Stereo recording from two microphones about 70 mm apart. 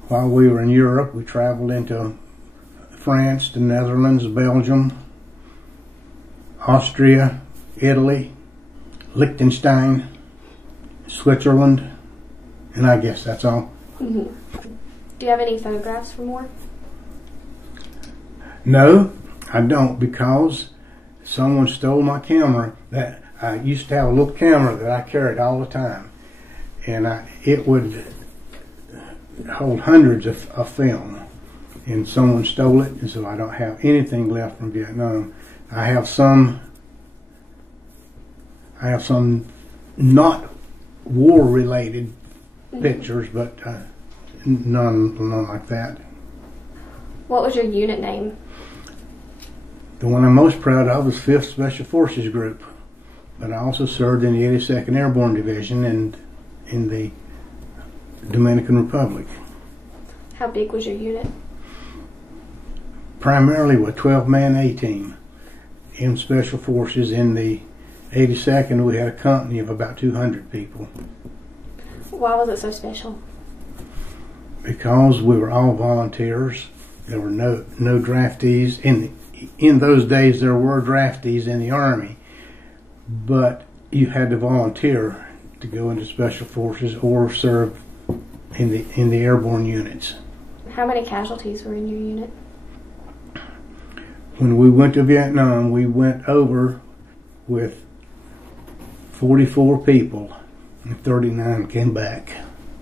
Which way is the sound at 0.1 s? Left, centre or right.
Right.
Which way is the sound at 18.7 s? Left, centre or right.
Right.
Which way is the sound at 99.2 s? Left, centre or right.
Right.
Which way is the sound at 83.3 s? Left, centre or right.
Right.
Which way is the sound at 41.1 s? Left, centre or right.
Right.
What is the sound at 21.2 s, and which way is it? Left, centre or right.
A man's voice, right.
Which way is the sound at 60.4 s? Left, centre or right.
Left.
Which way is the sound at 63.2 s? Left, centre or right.
Right.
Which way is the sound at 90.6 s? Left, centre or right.
Left.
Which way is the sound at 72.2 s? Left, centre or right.
Left.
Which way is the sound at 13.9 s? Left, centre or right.
Left.